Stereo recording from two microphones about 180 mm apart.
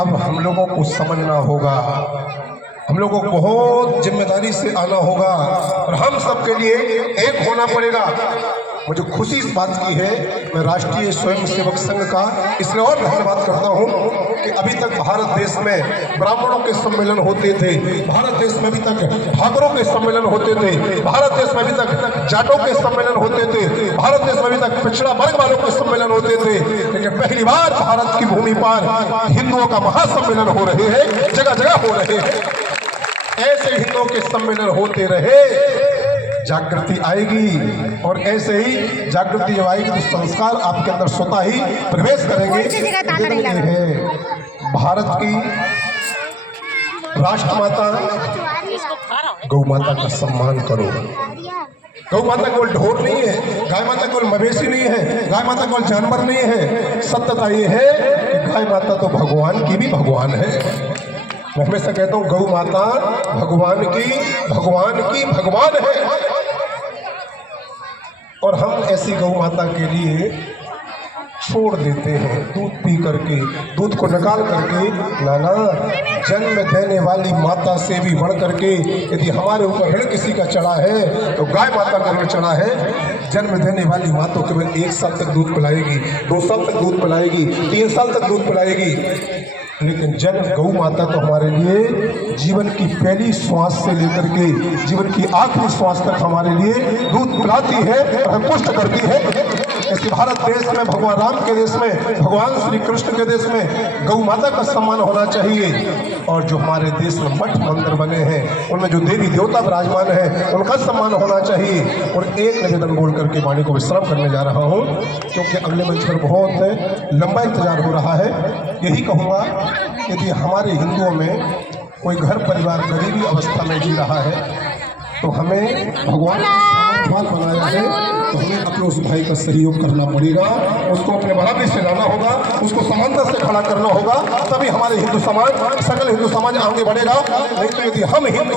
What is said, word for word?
अब हम लोगों को समझना होगा, हम लोगों को बहुत जिम्मेदारी से आना होगा और हम सबके लिए एक होना पड़ेगा। मुझे खुशी इस बात की है, मैं राष्ट्रीय स्वयंसेवक संघ का इसलिए और धन्यवाद करता हूँ कि अभी तक भारत देश में ब्राह्मणों के सम्मेलन होते थे, भारत देश में अभी तक ठाकुरों के सम्मेलन होते थे, भारत देश में अभी तक जाटों के सम्मेलन होते थे, भारत देश में अभी तक पिछड़ा वर्ग वालों के सम्मेलन होते थे, लेकिन पहली बार भारत की भूमि पर हिंदुओं का महासम्मेलन हो रहे हैं, जगह जगह हो रहे हैं। ऐसे हिंदुओं के सम्मेलन होते रहे, जागृति आएगी और ऐसे ही जागृति जब आएगी तो संस्कार आपके अंदर स्वतः ही प्रवेश करेंगे। है भारत की राष्ट्रमाता गौ माता का सम्मान करो। गौ माता केवल ढोर नहीं है, गाय माता केवल मवेशी नहीं है, गाय माता केवल जानवर नहीं है। सत्यता ये है कि गाय माता तो भगवान की भी भगवान है। मैं हमेशा कहता हूँ गौ माता भगवान की भगवान की भगवान है और हम ऐसी गौ माता के लिए छोड़ देते हैं दूध पी करके, दूध को निकाल करके। नाना, जन्म देने वाली माता से भी बढ़ करके यदि हमारे ऊपर ऋण किसी का चढ़ा है तो गाय माता का ऋण चढ़ा है। जन्म देने वाली माँ तो केवल एक साल तक दूध पिलाएगी, दो साल तक दूध पिलाएगी, तीन साल तक दूध पिलाएगी, लेकिन जन्म गौ माता तो हमारे लिए जीवन की पहली श्वास से लेकर के जीवन की आखिरी श्वास तक हमारे लिए दूध पिलाती है और पुष्ट करती है। इस भारत देश में, भगवान राम के देश में, भगवान श्री कृष्ण के देश में गौ माता का सम्मान होना चाहिए। और जो हमारे देश में मठ मंदिर बने हैं उनमें जो देवी देवता विराजमान है उनका सम्मान होना चाहिए। और एक निवेदन बोल करके वाणी को विश्राम करने जा रहा हूँ, क्योंकि अगले मंच पर बहुत लंबा इंतजार हो रहा है। यही कहूँगा, यदि हमारे हिंदुओं में कोई घर परिवार गरीबी अवस्था में जी रहा है तो हमें भगवान बनाया है तो हमें अपने उस भाई का सहयोग करना पड़ेगा, उसको अपने बराबरी से लाना होगा, उसको समानता से खड़ा करना होगा, तभी हमारे हिंदू समाज, सकल हिंदू समाज आगे बढ़ेगा। नहीं तो यदि हम हिंदू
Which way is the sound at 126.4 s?
Centre (ahead or behind).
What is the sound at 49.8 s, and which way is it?
Speech, 40° left (ahead or behind).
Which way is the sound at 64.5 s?
Centre (ahead or behind).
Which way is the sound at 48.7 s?
40° left (ahead or behind).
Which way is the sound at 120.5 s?
20° right (ahead or behind).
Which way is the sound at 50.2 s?
15° right (ahead or behind).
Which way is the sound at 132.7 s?
60° right (ahead or behind).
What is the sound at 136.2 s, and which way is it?
A man's voice, 20° left (ahead or behind).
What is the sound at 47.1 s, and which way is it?
A man's voice, 20° left (ahead or behind).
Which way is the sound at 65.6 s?
20° left (ahead or behind).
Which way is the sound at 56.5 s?
45° left (ahead or behind).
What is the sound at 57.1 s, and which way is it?
A man's voice, 10° right (ahead or behind).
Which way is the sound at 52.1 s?
25° left (ahead or behind).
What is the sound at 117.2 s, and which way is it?
Speech, 20° right (ahead or behind).